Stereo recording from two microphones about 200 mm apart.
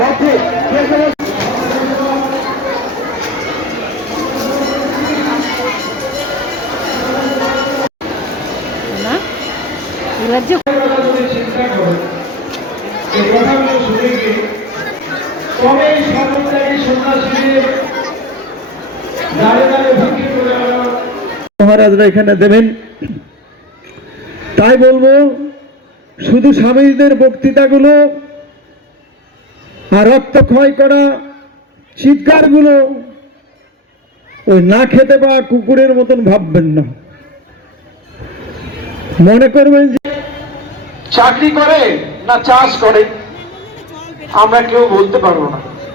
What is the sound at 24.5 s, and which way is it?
A man's voice, 55° right (ahead or behind).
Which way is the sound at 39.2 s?
50° right (ahead or behind).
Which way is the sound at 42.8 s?
20° right (ahead or behind).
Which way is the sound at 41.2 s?
20° right (ahead or behind).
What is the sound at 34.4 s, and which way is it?
A man's voice, 60° right (ahead or behind).